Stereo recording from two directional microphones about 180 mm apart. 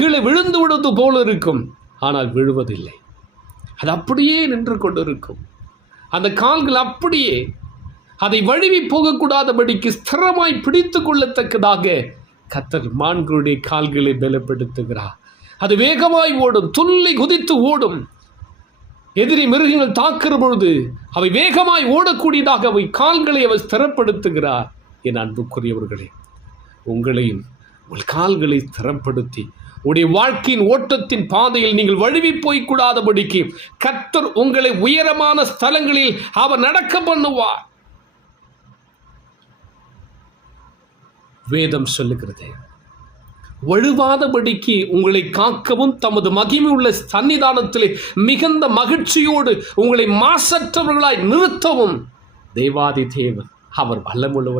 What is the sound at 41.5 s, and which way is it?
Speech, 30° right (ahead or behind).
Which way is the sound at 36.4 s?
35° right (ahead or behind).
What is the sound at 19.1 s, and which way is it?
Speech, 30° right (ahead or behind).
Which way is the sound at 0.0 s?
30° right (ahead or behind).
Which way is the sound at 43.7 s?
30° right (ahead or behind).